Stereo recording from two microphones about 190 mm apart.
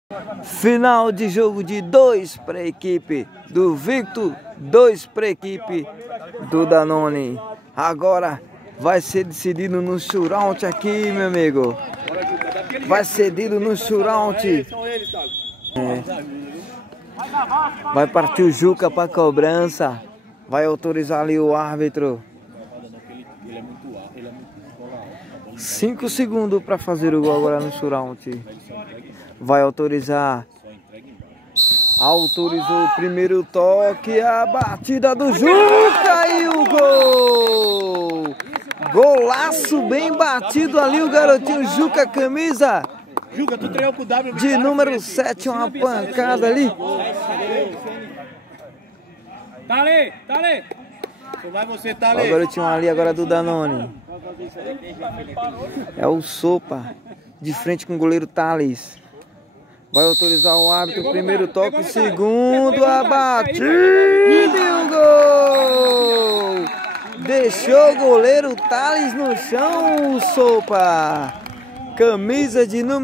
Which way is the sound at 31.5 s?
15° right (ahead or behind).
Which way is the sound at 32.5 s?
30° right (ahead or behind).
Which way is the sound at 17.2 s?
30° right (ahead or behind).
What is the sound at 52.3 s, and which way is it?
Speech, centre (ahead or behind).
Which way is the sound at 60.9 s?
60° right (ahead or behind).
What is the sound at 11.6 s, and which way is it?
Run, 45° right (ahead or behind).